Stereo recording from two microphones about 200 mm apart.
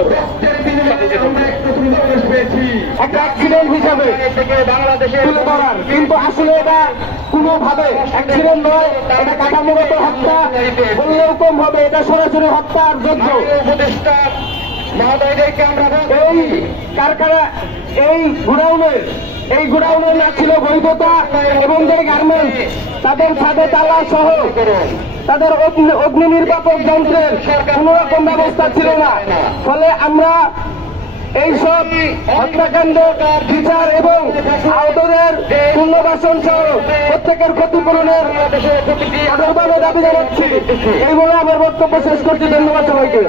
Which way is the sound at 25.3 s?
25° left (ahead or behind).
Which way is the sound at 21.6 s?
30° left (ahead or behind).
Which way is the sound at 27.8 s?
25° left (ahead or behind).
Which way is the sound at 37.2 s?
25° left (ahead or behind).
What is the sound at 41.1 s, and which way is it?
A man's voice, 25° left (ahead or behind).